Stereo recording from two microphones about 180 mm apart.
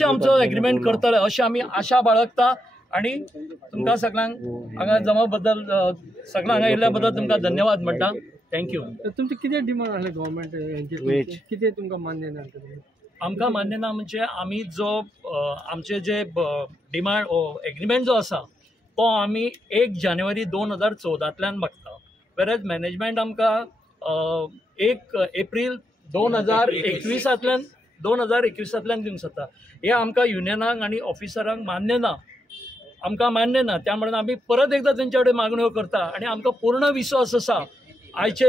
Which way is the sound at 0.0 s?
5° left (ahead or behind).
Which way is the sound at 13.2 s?
5° right (ahead or behind).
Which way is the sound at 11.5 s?
65° right (ahead or behind).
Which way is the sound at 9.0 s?
65° right (ahead or behind).